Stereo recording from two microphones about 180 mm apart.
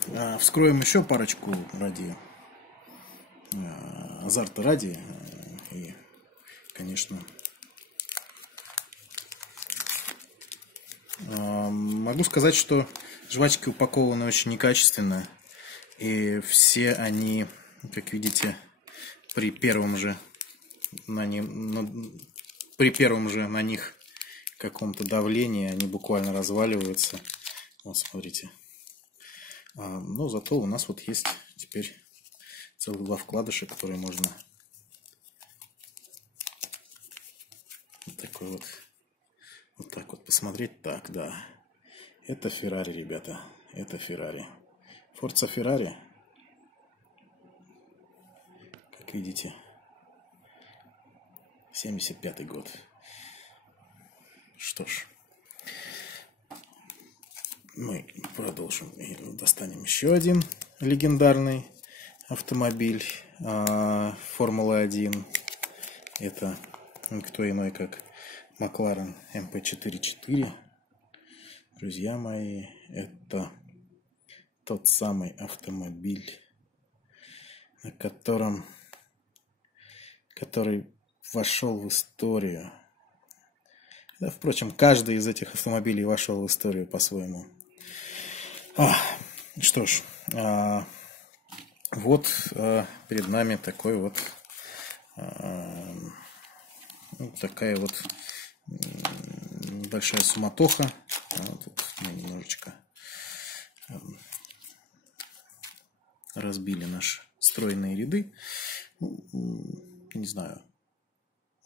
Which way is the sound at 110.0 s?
60° left (ahead or behind).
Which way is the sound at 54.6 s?
55° left (ahead or behind).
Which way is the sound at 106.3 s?
70° left (ahead or behind).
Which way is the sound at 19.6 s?
70° left (ahead or behind).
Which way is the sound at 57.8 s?
65° left (ahead or behind).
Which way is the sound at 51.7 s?
35° left (ahead or behind).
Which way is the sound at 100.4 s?
65° left (ahead or behind).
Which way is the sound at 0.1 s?
70° left (ahead or behind).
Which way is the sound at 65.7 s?
40° left (ahead or behind).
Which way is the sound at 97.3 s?
65° left (ahead or behind).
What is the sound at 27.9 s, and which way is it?
Speech, 50° left (ahead or behind).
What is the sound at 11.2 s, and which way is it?
Speech, 50° left (ahead or behind).